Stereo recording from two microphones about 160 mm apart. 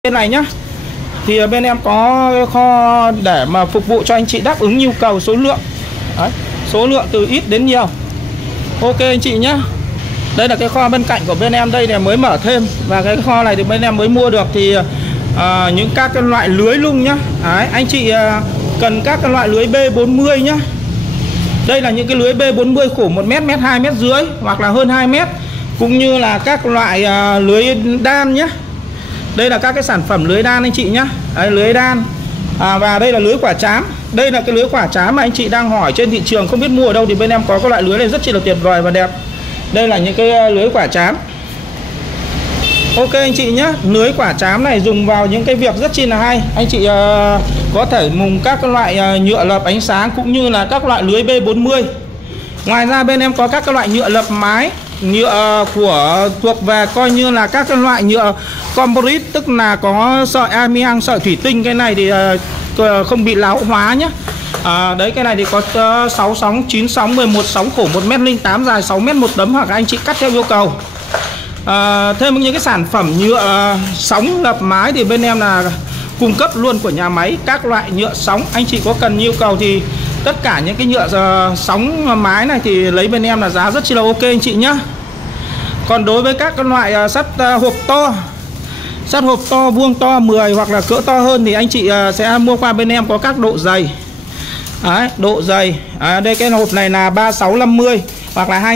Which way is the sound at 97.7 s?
10° right (ahead or behind).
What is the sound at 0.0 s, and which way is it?
Speech, 10° left (ahead or behind).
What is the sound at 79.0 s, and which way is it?
A man's voice, centre (ahead or behind).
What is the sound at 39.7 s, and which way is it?
Speech, 10° left (ahead or behind).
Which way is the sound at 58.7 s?
5° right (ahead or behind).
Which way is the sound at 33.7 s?
Centre (ahead or behind).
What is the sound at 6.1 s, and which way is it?
Speech, 10° left (ahead or behind).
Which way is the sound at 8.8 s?
Centre (ahead or behind).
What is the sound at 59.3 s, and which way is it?
Speech, 10° right (ahead or behind).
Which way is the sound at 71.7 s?
5° left (ahead or behind).